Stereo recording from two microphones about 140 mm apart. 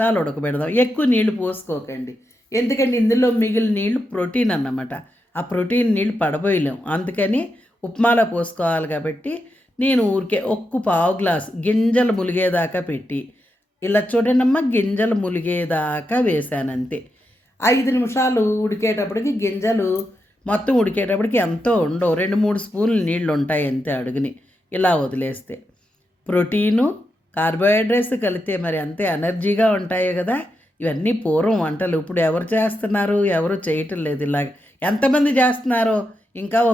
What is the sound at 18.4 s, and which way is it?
Speech, 20° left (ahead or behind).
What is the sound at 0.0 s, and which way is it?
Speech, 10° left (ahead or behind).